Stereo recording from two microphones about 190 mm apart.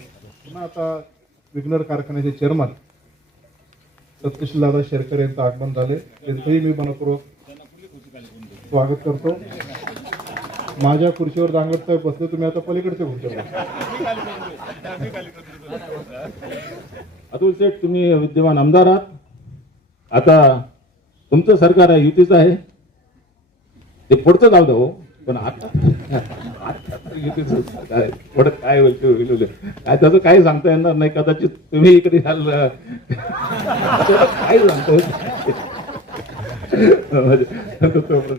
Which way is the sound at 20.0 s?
60° left (ahead or behind).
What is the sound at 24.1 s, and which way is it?
A man's voice, 60° left (ahead or behind).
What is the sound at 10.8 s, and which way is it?
Speech, 35° right (ahead or behind).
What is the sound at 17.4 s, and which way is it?
Speech, 60° left (ahead or behind).